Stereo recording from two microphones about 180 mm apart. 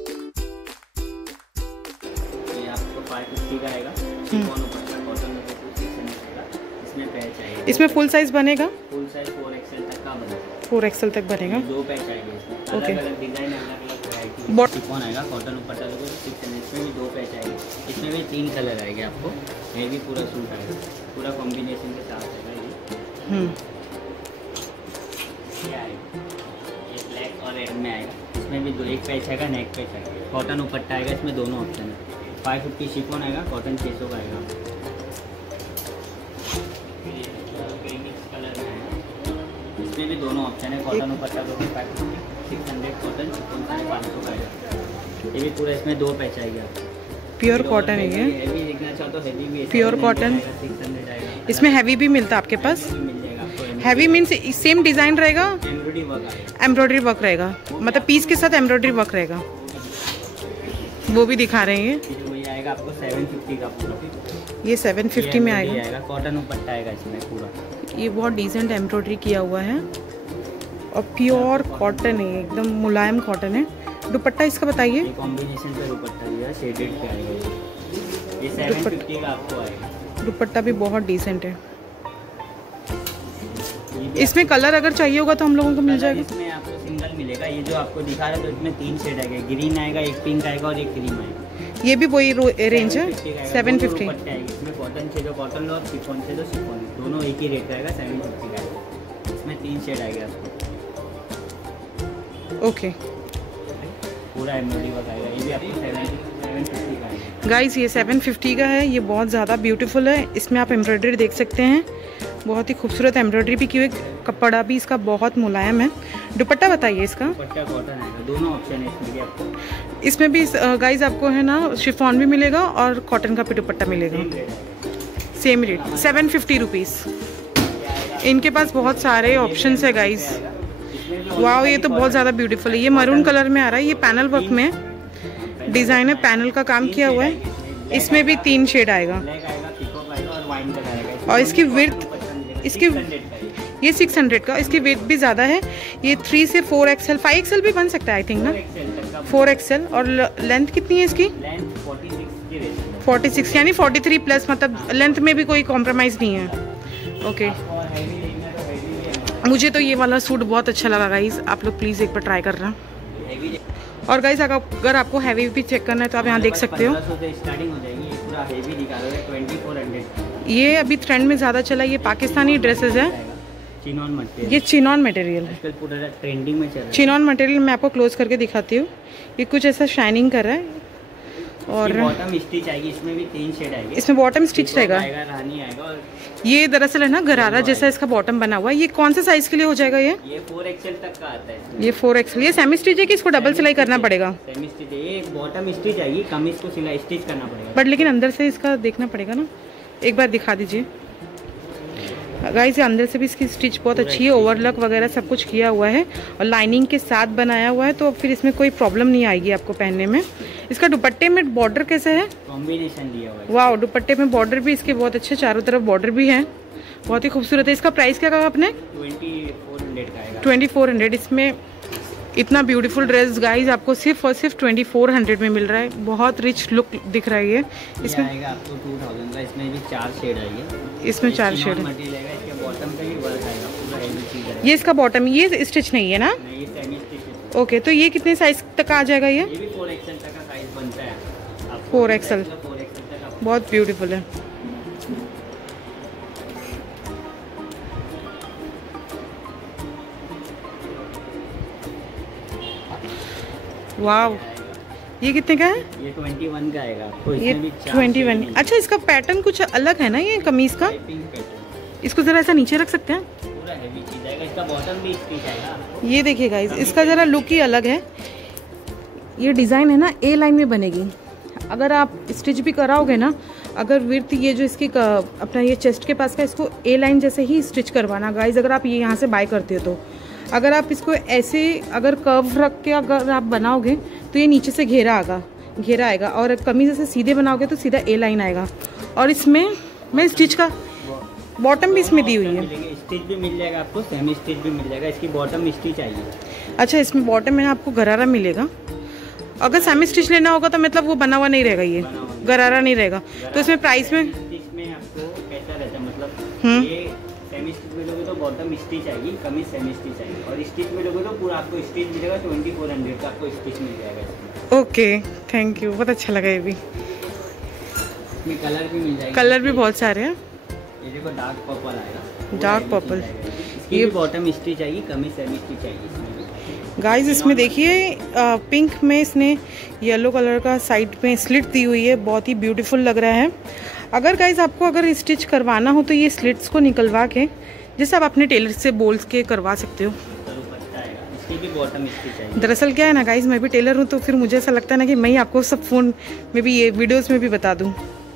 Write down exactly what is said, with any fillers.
ये आपको five fifty का आएगा, कॉटन में इसमें पैच आएगा। इसमें फुल साइज बनेगा? फुल साइज फोर एक्सएल तक का बनेगा। फोर एक्सएल तक बनेगा। दो पैच आएंगे इसमें। ओके। अलग अलग डिजाइन, अलग अलग वैरायटी। बॉट शिफॉन आएगा कॉटन दुपट्टा को सिक्स हंड्रेड, इसमें भी दो पैच आएंगे। इसमें भी तीन कलर आएंगे आपको। ये भी पूरा सूट आएगा, पूरा कॉम्बिनेशन के साथ आएगा ये। हम्म ये आएगा, ये ब्लैक और रेड में आएगा। इसमें भी दो, एक पैच आएगा, नेक पैच आएगा। कॉटन दुपट्टा आएगा, इसमें दोनों ऑप्शन है। फाइव फिफ्टी शिफॉन आएगा, कॉटन छः सौ का आएगा। इसमें भी दोनों ऑप्शन है, कॉटन दुपट्टा को five fifty, six hundred cotton chiffon साढ़े पाँच सौ का आएगा। ये भी पूरा इसमें दो पैच आएगा। प्योर कॉटन है ये। हैवी देखना चाहो तो हैवी भी, प्योर कॉटन सिक्स हंड्रेड आएगा। इसमें हैवी भी मिलता है आपके पास? मिल जाएगा आपको। हैवी मीन्स सेम डिजाइन रहेगा, एम्ब्रॉयडरी वर्क आएगा। एम्ब्रॉयडरी वर्क रहेगा, मतलब पीस के साथ एम्ब्रॉयडरी वर्क रहेगा। वो भी दिखा रहे हैं। ये आएगा आपको सेवन फिफ्टी का पूरा। ये सेवन फिफ्टी में आएगा। कॉटन दुपट्टा आएगा इसमें पूरा। ये बहुत डिसेंट एम्ब्रॉयडरी किया हुआ है और प्योर कॉटन है, एकदम मुलायम कॉटन है। दुपट्टा इसका बताइए। कॉम्बिनेशन पे दुपट्टा दिया, शेडेड पे आएगा ये। सेवन फिफ्टी का आपको आएगा। दुपट्टा भी बहुत डिसेंट है। इसमें कलर अगर चाहिए होगा तो हम लोगों को मिल जाएगा। इसमें आपको सिंगल मिलेगा। ये जो आपको दिखा रहा है तो इसमें तीन शेड आएगा, ग्रीन आएगा, एक पिंक आएगा और एक क्रीम आएगा। ये भी वही रेंज है, सेवन फिफ्टी। इसमें कॉटन से जो कॉटन लो, शिफॉन से जो शिफॉन, दोनों एक ही रेट रहेगा, सेवन फिफ्टी का आएगा। इसमें तीन शेड आएगा आपको। ओके। पूरा एम्ब्रॉयडरी वर्क आएगा। ये भी आपको सेवन फिफ्टी का आएगा। गाइस ये सेवन फिफ्टी का है। ये बहुत ज़्यादा ब्यूटीफुल है। इसमें आप एम्ब्रॉयडरी देख सकते हैं, बहुत ही खूबसूरत एम्ब्रॉयडरी भी की हुई। कपड़ा भी इसका बहुत मुलायम है। दुपट्टा बताइए इसका। दुपट्टा कॉटन आएगा, दोनों ऑप्शन है इसमें भी आपको। इसमें भी गाइस आपको है ना शिफॉन भी मिलेगा और कॉटन का भी दुपट्टा मिलेगा। Same rate, seven fifty rupees. इनके पास बहुत सारे ऑप्शंस है गाइस। वाह, ये तो बहुत ज़्यादा ब्यूटीफुल है। ये मरून कलर में आ रहा है। ये पैनल वर्क में डिज़ाइन है, पैनल का काम किया हुआ है। इसमें भी तीन शेड आएगा और इसकी विड्थ, इसकी ये सिक्स हंड्रेड का, इसकी वेट भी ज़्यादा है। ये थ्री से फोर एक्सएल, फाइव एक्सएल भी बन सकता है आई थिंक ना, फोर एक्सएल। और लेंथ कितनी है इसकी? फोर्टी सिक्स, यानी फोर्टी थ्री प्लस, मतलब लेंथ में भी कोई कॉम्प्रोमाइज़ नहीं है। ओके। मुझे तो ये वाला सूट बहुत अच्छा लगा गाइस, आप लोग प्लीज़ एक बार ट्राई करना। और गाइस अगर आपको हैवी भी चेक करना है तो आप यहाँ देख सकते हो। ये अभी ट्रेंड में ज़्यादा चला, ये पाकिस्तानी ड्रेसेस है। चिनॉन मटेरियल, ये चिनॉन मटेरियल है, पूरा ट्रेंडिंग में चल रहा है। चिनॉन मटेरियल मैं आपको क्लोज करके दिखाती हूँ। ये कुछ ऐसा शाइनिंग कर रहा है। और बॉटम स्टिच आएगी, इसमें भी तीन शेड आएगी। इसमें बॉटम स्टिच रहेगा, रानी आएगा। और ये दरअसल है ना गरारा जैसा इसका बॉटम बना हुआ है। ये कौन से साइज के लिए हो जाएगा? ये ये फोर एक्सएल तक का आता है। ये फोर एक्सएल। ये सेमी स्टिच है कि इसको डबल सिलाई करना पड़ेगा? सेमी स्टिच है। ये बॉटम स्टिच आएगी, कमीज को सिलाई स्टिच करना पड़ेगा बट लेकिन अंदर से इसका देखना पड़ेगा ना। एक बार दिखा दीजिए गाइस, अंदर से भी इसकी स्टिच बहुत अच्छी है, ओवरलॉक वगैरह सब कुछ किया हुआ है और लाइनिंग के साथ बनाया हुआ है, तो फिर इसमें कोई प्रॉब्लम नहीं आएगी आपको पहनने में। इसका दुपट्टे में बॉर्डर कैसे है? कॉम्बिनेशन दिया हुआ है। वाह, दुपट्टे में बॉर्डर भी इसके बहुत अच्छे, चारों तरफ बॉर्डर भी है, बहुत ही खूबसूरत है। इसका प्राइस क्या कहा आपने? Twenty four hundred. इसमें इतना ब्यूटीफुल ड्रेस गाइज आपको सिर्फ और सिर्फ ट्वेंटी फोर हंड्रेड में मिल रहा है। बहुत रिच लुक दिख रहा है ये। इसमें आएगा आपको टू थाउजेंड का। इसमें भी चार शेड आएगी। इसमें चार शेड है। इसके बॉटम पे भी वर्क आएगा पूरा हेवी चीज है। ये इसका बॉटम, ये स्टिच नहीं है ना? नहीं, ये सेमी स्टिच है। ओके, तो ये कितने साइज तक आ जाएगा? ये ये भी फोर एक्सएल तक का साइज बनता है। फोर एक्सएल, बहुत ब्यूटीफुल है। वाव, ये कितने का है? ये इक्कीस का आएगा आपको। ये इक्कीस। अच्छा, इसका पैटर्न कुछ अलग है ना ये कमीज का? इसको जरा ऐसा नीचे रख सकते हैं? पूरा हेवी चीज आएगा। इसका बॉटम भी स्टिच आएगा। ये देखिए गाइस, इसका जरा लुक ही अलग है। ये डिजाइन है ना ए लाइन में बनेगी। अगर आप स्टिच भी कराओगे ना, अगर विर्थ ये जो इसकी अपना ये चेस्ट के पास का, इसको ए लाइन जैसे ही स्टिच करवाना गाइस, अगर आप ये यहाँ से बाय करते हो तो। अगर आप इसको ऐसे अगर कर्व रख के अगर आप बनाओगे तो ये नीचे से घेरा आएगा घेरा आएगा और कमीज ऐसे सीधे बनाओगे तो सीधा ए लाइन आएगा। और इसमें मैं स्टिच का बॉटम भी इसमें दी हुई है। स्टिच भी मिल जाएगा आपको, सेमी स्टिच भी मिल जाएगा। इसकी बॉटम स्टिच आएगी। अच्छा, इसमें बॉटम में आपको गरारा मिलेगा। अगर सेमी स्टिच लेना होगा तो मतलब वो बना हुआ नहीं रहेगा, ये गरारा नहीं रहेगा। तो इसमें प्राइस में आपको कैसा रहता है, मतलब ये सेमी स्टिच में लोगे तो बॉटम स्टिच आएगी, कमीज सेमी स्टिच आएगी, और स्टिच में लोगे तो पूरा आपको स्टिच मिलेगा। ट्वेंटी फोर हंड्रेड का आपको स्टिच मिल जाएगा। ओके, थैंक यू, बहुत अच्छा लगा। ये भी कलर भी मिल जाएगा। कलर भी बहुत सारे हैं। ये देखो डार्क पर्पल आएगा। Dark purple. ये बॉटम स्टिच आएगी, कमीज सेमी स्टिच आएगी। गाइस इसमें देखिए पिंक में इसने येलो कलर का साइड में स्लिट दी हुई है, बहुत ही ब्यूटीफुल लग रहा है। अगर गाइस आपको अगर स्टिच करवाना हो तो ये स्लिट्स को निकलवा के जैसे आप अपने टेलर से बोल के करवा सकते हो। इसकी भी बॉटम स्टिच है। दरअसल क्या है ना गाइस, मैं भी टेलर हूँ तो फिर मुझे ऐसा लगता है ना कि मैं ही आपको सब फोन में भी ये वीडियोस में भी बता दूँ।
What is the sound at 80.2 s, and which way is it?
Speech, centre (ahead or behind).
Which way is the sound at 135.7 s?
5° right (ahead or behind).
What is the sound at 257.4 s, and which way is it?
Speech, 10° left (ahead or behind).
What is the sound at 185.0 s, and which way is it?
Speech, 5° right (ahead or behind).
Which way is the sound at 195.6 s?
20° right (ahead or behind).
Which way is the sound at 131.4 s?
Centre (ahead or behind).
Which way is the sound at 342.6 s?
5° right (ahead or behind).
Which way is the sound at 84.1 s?
5° left (ahead or behind).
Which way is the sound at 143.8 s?
Centre (ahead or behind).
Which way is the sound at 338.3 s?
Centre (ahead or behind).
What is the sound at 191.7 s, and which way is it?
Speech, centre (ahead or behind).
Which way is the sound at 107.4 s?
Centre (ahead or behind).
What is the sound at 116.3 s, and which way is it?
Speech, centre (ahead or behind).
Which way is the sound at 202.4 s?
10° right (ahead or behind).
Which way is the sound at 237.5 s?
5° right (ahead or behind).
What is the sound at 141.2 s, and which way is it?
Speech, 5° left (ahead or behind).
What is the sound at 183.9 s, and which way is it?
Speech, 5° left (ahead or behind).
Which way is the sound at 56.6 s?
Centre (ahead or behind).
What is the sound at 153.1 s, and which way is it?
Speech, centre (ahead or behind).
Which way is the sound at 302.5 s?
Centre (ahead or behind).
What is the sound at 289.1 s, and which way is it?
Speech, 20° left (ahead or behind).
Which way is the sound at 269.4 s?
15° right (ahead or behind).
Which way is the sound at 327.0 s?
Centre (ahead or behind).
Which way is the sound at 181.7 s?
Centre (ahead or behind).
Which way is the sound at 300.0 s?
5° left (ahead or behind).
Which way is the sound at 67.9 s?
Centre (ahead or behind).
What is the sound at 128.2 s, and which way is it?
Speech, centre (ahead or behind).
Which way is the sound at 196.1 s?
5° right (ahead or behind).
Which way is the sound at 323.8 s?
15° left (ahead or behind).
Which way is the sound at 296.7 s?
20° left (ahead or behind).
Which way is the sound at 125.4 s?
5° right (ahead or behind).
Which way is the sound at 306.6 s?
Centre (ahead or behind).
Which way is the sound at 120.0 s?
5° right (ahead or behind).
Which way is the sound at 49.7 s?
5° right (ahead or behind).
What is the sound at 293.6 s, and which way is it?
Speech, 25° left (ahead or behind).